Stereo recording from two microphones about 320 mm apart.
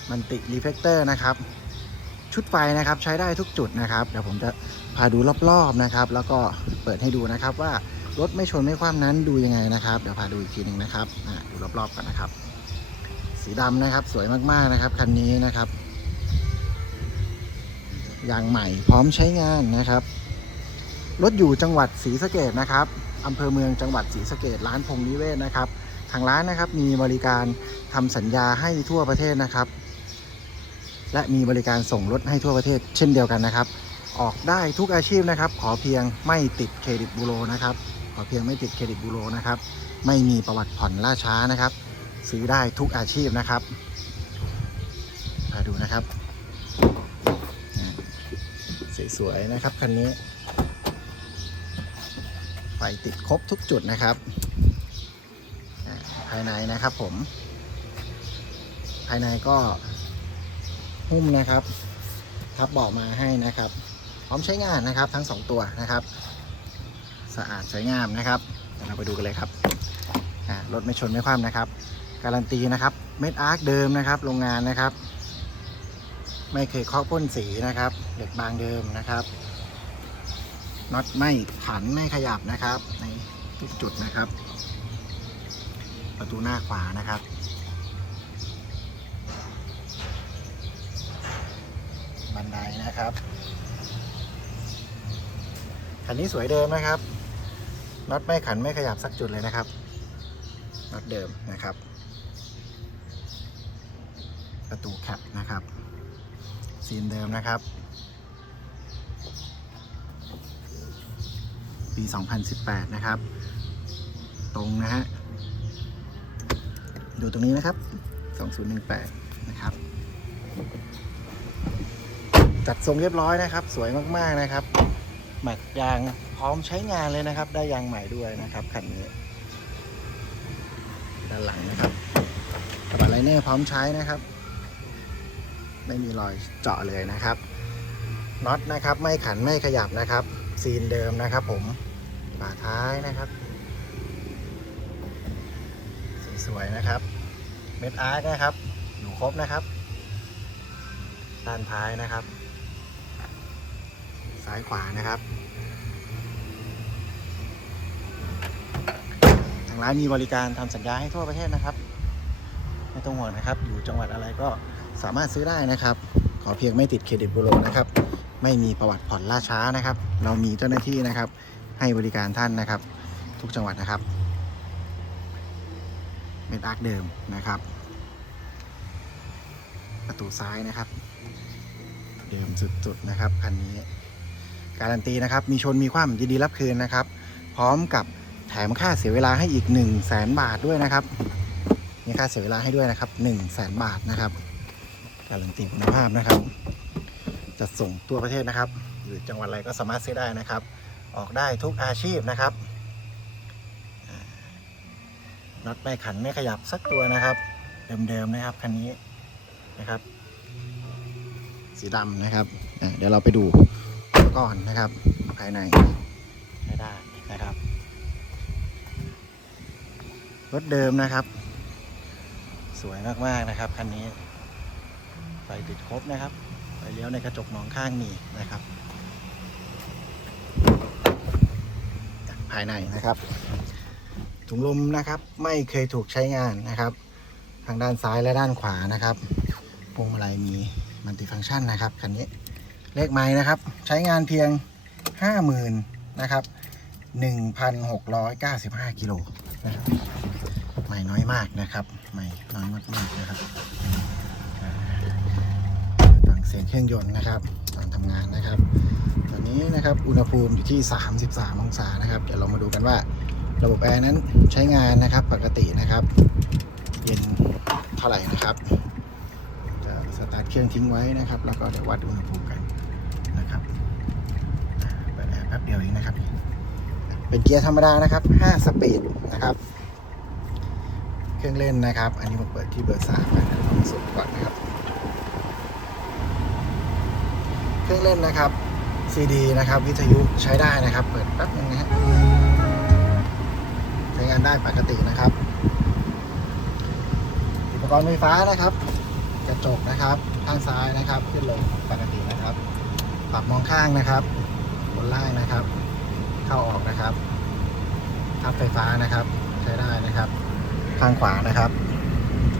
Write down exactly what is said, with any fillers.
มันติรีเฟลคเตอร์นะครับชุดไฟนะครับใช้ได้ทุกจุดนะครับเดี๋ยวผมจะพาดูรอบๆนะครับแล้วก็เปิดให้ดูนะครับว่ารถไม่ชนไม่คว่ำนั้นดูยังไงนะครับเดี๋ยวพาดูอีกทีหนึ่งนะครับดูรอบๆกันนะครับสีดำนะครับสวยมากๆนะครับคันนี้นะครับยางใหม่พร้อมใช้งานนะครับรถอยู่จังหวัดศรีสะเกษนะครับอำเภอเมืองจังหวัดศรีสะเกษร้านพงนิเวศนะครับทางร้านนะครับมีบริการทำสัญญาให้ทั่วประเทศนะครับและมีบริการส่งรถให้ทั่วประเทศเช่นเดียวกันนะครับออกได้ทุกอาชีพนะครับขอเพียงไม่ติดเครดิตบูโรนะครับขอเพียงไม่ติดเครดิตบูโรนะครับไม่มีประวัติผ่อนล่าช้านะครับซื้อได้ทุกอาชีพนะครับมาดูนะครับสวยๆนะครับคันนี้ไฟติดครบทุกจุดนะครับภายในนะครับผมภายในก็หุ้มนะครับทับเบาะมาให้นะครับพร้อมใช้งานนะครับทั้งสองตัวนะครับสะอาดสวยงามนะครับเราไปดูกันเลยครับรถไม่ชนไม่คว่ำนะครับการันตีนะครับเม็ดอาร์คเดิมนะครับโรงงานนะครับไม่เคยเคาะพ่นสีนะครับเหล็กบางเดิมนะครับน็อตไม่ขันไม่ขยับนะครับในทุกจุดนะครับประตูหน้าขวานะครับบันไดนะครับคันนี้สวยเดิมนะครับน็อตไม่ขันไม่ขยับสักจุดเลยนะครับน็อตเดิมนะครับประตูแคปนะครับซีนเดิมนะครับปีสองพันสิบแปดนะครับตรงนะฮะดูตรงนี้นะครับสองพันสิบแปดนะครับจัดทรงเรียบร้อยนะครับสวยมากๆนะครับแม็กยางพร้อมใช้งานเลยนะครับได้ยางใหม่ด้วยนะครับคันนี้ด้านหลังนะครับกระบะไลเนอร์พร้อมใช้นะครับไม่มีรอยเจาะเลยนะครับน็อตนะครับไม่ขันไม่ขยับนะครับซีนเดิมนะครับผมฝาท้ายนะครับสวยๆนะครับเม็ดอาร์คนะครับอยู่ครบนะครับด้านท้ายนะครับซ้ายขวานะครับทางร้านมีบริการทำสัญญาให้ทั่วประเทศนะครับไม่ต้องห่วงนะครับอยู่จังหวัดอะไรก็สามารถซื้อได้นะครับขอเพียงไม่ติดเครดิตบูโรนะครับไม่มีประวัติผ่อนล่าช้านะครับเรามีเจ้าหน้าที่นะครับ ให้บริการท่านนะครับทุกจังหวัดนะครับเมดอาร์คเดิมนะครับประตูซ้ายนะครับเดิมสุดๆนะครับคันนี้การันตีนะครับมีชนมีความยินดีรับคืนนะครับพร้อมกับแถมค่าเสียเวลาให้อีก หนึ่งแสน บาทด้วยนะครับมีค่าเสียเวลาให้ด้วยนะครับ หนึ่งแสน บาทนะครับการันตีคุณภาพนะครับจัดส่งทั่วประเทศนะครับหรือจังหวัดอะไรก็สามารถซื้อได้นะครับออกได้ทุกอาชีพนะครับน็อตไม่ขันไม่ขยับสักตัวนะครับเดิมๆนะครับคันนี้นะครับสีดำนะครับเดี๋ยวเราไปดูอุปกรณ์นะครับภายในใช้ได้นะครับรถเดิมนะครับสวยมากๆนะครับคันนี้ไฟติดครบนะครับไฟเลี้ยวในกระจกมองข้างมีนะครับภายในนะครับถุงลมนะครับไม่เคยถูกใช้งานนะครับทางด้านซ้ายและด้านขวานะครับพวงมาลัยมีมัลติฟังก์ชันนะครับคันนี้เลขไม้นะครับใช้งานเพียง ห้าหมื่น นะครับ หนึ่งพันหกร้อยเก้าสิบห้า กิโลนะครับใหม่น้อยมากนะครับใหม่น้อยมากๆนะครับฟังเสียงเครื่องยนต์นะครับตอนทำงานนะครับตอนนี้นะครับอุณหภูมิอยู่ที่สามสิบสามองศานะครับเดี๋ยวเรามาดูกันว่าระบบแอร์นั้นใช้งานนะครับปกตินะครับเย็นเท่าไหร่นะครับจะสตาร์ทเครื่องทิ้งไว้นะครับแล้วก็เดี๋ยววัดอุณหภูมิกันนะครับเปิดแอร์แป๊บเดียวเองนะครับเป็นเกียร์ธรรมดานะครับห้าสปีดนะครับเครื่องเล่นนะครับอันนี้ผมเปิดที่เบอร์สามนะลองสุดก่อนนะครับเครื่องเล่นนะครับซีดีนะครับวิทยุใช้ได้นะครับเปิดแป๊บนึงนะฮะใช้งานได้ปกตินะครับอุปกรณ์ไฟฟ้านะครับกระจกนะครับข้างซ้ายนะครับขึ้นลงปกตินะครับปรับมองข้างนะครับบนล่างนะครับเข้าออกนะครับทับไฟฟ้านะครับใช้ได้นะครับข้างขวานะครับ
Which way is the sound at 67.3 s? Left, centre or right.
Centre.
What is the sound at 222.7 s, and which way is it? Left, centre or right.
Speech, centre.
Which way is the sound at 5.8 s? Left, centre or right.
Centre.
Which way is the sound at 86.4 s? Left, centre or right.
Centre.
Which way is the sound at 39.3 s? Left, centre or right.
Centre.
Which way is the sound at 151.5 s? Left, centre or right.
Centre.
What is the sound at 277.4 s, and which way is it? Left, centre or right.
Speech, centre.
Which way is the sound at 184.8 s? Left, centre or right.
Centre.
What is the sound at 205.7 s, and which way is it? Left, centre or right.
Speech, centre.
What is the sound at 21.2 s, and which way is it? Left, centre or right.
Speech, centre.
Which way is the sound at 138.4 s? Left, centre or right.
Centre.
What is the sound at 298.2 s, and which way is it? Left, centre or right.
Speech, centre.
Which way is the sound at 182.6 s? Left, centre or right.
Centre.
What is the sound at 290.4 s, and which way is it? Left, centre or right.
Speech, centre.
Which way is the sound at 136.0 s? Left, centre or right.
Centre.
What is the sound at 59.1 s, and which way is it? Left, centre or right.
Speech, centre.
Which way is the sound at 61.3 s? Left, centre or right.
Left.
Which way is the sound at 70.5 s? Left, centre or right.
Centre.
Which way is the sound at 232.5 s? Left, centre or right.
Centre.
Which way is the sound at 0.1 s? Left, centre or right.
Centre.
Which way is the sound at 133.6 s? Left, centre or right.
Centre.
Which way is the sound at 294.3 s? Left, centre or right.
Centre.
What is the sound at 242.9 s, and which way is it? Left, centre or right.
Speech, centre.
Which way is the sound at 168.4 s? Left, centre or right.
Centre.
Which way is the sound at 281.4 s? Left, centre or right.
Centre.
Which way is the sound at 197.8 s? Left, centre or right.
Centre.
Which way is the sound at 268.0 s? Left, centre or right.
Centre.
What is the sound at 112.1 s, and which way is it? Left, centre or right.
Speech, centre.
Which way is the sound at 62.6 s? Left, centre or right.
Left.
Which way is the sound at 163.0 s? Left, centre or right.
Centre.